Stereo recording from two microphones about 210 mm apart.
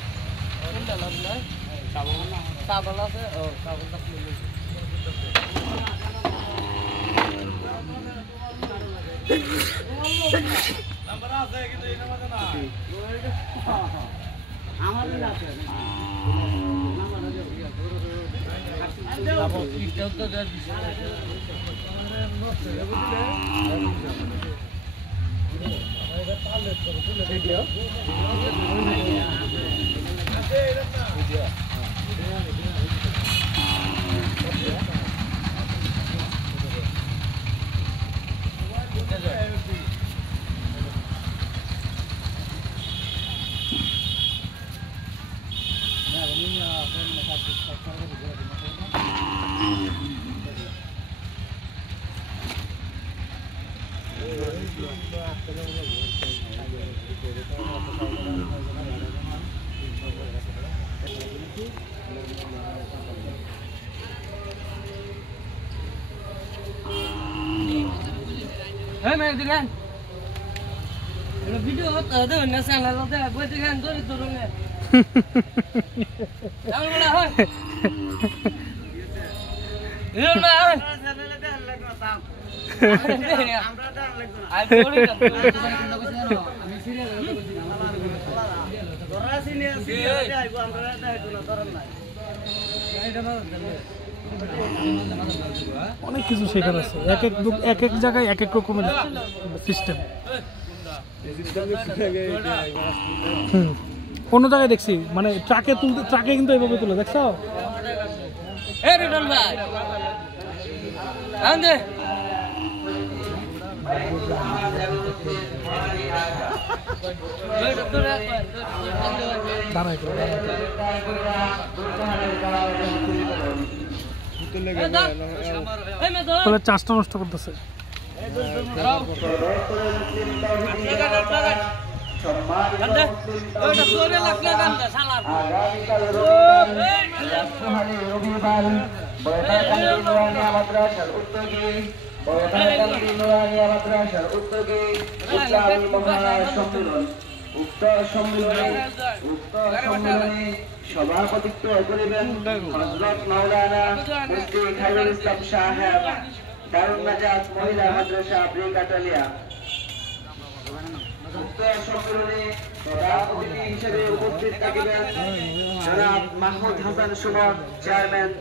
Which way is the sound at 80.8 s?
50° right (ahead or behind).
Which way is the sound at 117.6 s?
Centre (ahead or behind).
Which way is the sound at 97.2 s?
30° left (ahead or behind).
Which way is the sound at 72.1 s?
35° right (ahead or behind).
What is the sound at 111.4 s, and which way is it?
A man's voice, centre (ahead or behind).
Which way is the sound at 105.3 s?
25° left (ahead or behind).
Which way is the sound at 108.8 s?
Centre (ahead or behind).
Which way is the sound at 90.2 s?
40° right (ahead or behind).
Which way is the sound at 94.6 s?
45° left (ahead or behind).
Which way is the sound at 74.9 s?
15° left (ahead or behind).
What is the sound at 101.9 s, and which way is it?
Speech, 45° left (ahead or behind).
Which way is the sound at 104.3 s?
20° left (ahead or behind).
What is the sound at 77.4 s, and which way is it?
Livestock, 15° left (ahead or behind).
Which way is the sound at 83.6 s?
50° right (ahead or behind).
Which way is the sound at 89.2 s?
45° right (ahead or behind).